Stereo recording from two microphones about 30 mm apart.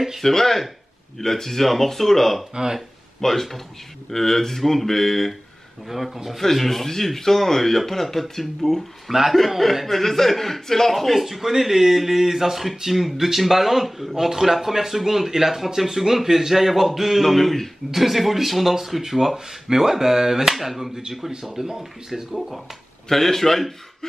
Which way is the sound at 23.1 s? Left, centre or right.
Centre.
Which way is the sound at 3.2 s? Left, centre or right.
Centre.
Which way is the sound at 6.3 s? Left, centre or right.
Centre.